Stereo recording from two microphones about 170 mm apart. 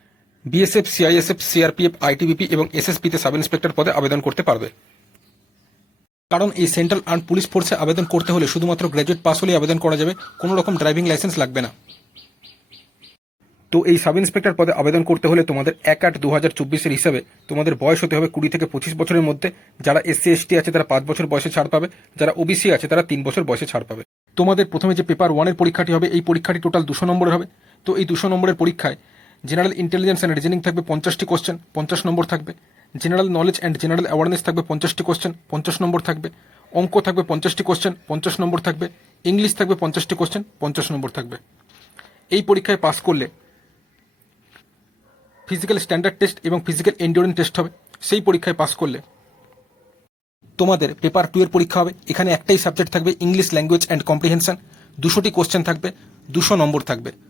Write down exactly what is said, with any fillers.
BSF, CISF, CRPF, ITBP এবং এসএসপিতে sub inspector পদে আবেদন করতে পারবে। কারণ এই সেন্ট্রাল আর্মড পুলিশ ফোর্সে আবেদন করতে হলে শুধুমাত্র গ্র্যাজুয়েট পাস হলেই আবেদন করা যাবে, কোনো রকম ড্রাইভিং লাইসেন্স লাগবে না। তো এই সাব ইন্সপেক্টর পদে আবেদন করতে হলে তোমাদের এক আট দু হাজার চব্বিশের হিসাবে তোমাদের বয়স হতে হবে কুড়ি থেকে পঁচিশ বছরের মধ্যে। যারা এসসি এসটি আছে তারা পাঁচ বছর বয়সে ছাড় পাবে, যারা ওবিসি আছে তারা তিন বছর বয়সে ছাড় পাবে। তোমাদের প্রথমে যে পেপার ওয়ানের পরীক্ষাটি হবে, এই পরীক্ষাটি টোটাল দুশো নম্বরের হবে। তো এই দুশো নম্বরের পরীক্ষায় জেনারেল ইন্টেলিজেন্স অ্যান্ড রিজনিং থাকবে পঞ্চাশটি কোশ্চেন, পঞ্চাশ নম্বর থাকবে। General knowledge and general awareness থাকবে পঞ্চাশটি কোশ্চেন, পঞ্চাশ নম্বর থাকবে। অঙ্ক থাকবে পঞ্চাশটি কোশ্চেন, পঞ্চাশ নম্বর থাকবে। ইংলিশ থাকবে পঞ্চাশটি কোশ্চেন, পঞ্চাশ নম্বর থাকবে। এই পরীক্ষায় পাস করলে ফিজিক্যাল স্ট্যান্ডার্ড টেস্ট এবং ফিজিক্যাল এন্ডিওরেন্স টেস্ট হবে। সেই পরীক্ষায় পাস করলে তোমাদের পেপার টু এর পরীক্ষা হবে। এখানে একটাই সাবজেক্ট থাকবে, English language and comprehension. দুশোটি question থাকবে, দুশো নম্বর থাকবে।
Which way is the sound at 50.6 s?
15° left (ahead or behind).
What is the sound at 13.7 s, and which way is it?
Speech, 15° left (ahead or behind).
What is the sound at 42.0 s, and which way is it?
A man's voice, 5° left (ahead or behind).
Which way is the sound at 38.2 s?
5° right (ahead or behind).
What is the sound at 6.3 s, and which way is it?
Speech, 5° left (ahead or behind).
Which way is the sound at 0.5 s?
15° left (ahead or behind).